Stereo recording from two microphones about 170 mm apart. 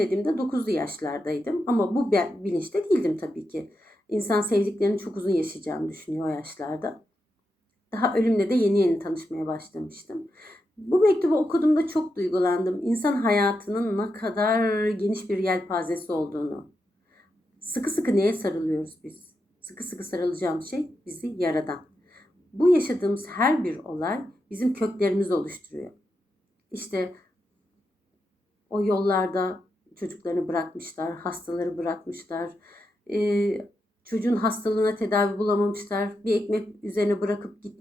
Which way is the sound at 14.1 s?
60° right (ahead or behind).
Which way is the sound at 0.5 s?
60° right (ahead or behind).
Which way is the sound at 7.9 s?
60° right (ahead or behind).